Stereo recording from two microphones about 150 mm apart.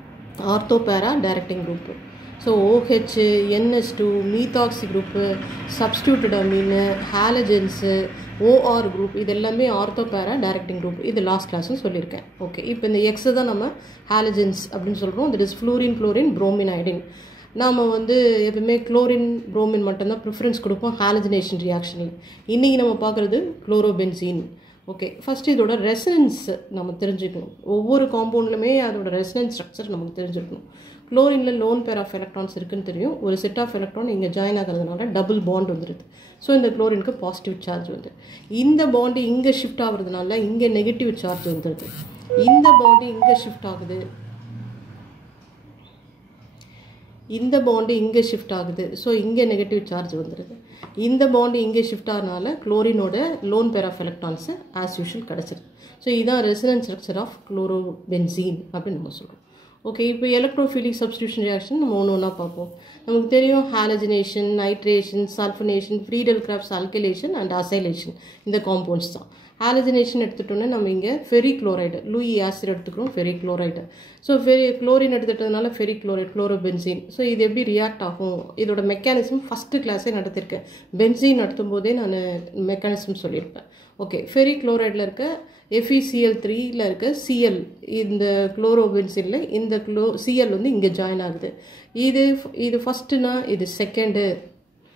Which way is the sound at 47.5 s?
25° left (ahead or behind).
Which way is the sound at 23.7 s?
30° left (ahead or behind).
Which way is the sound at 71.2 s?
25° left (ahead or behind).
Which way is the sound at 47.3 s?
25° left (ahead or behind).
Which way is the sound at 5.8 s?
25° left (ahead or behind).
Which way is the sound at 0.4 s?
25° left (ahead or behind).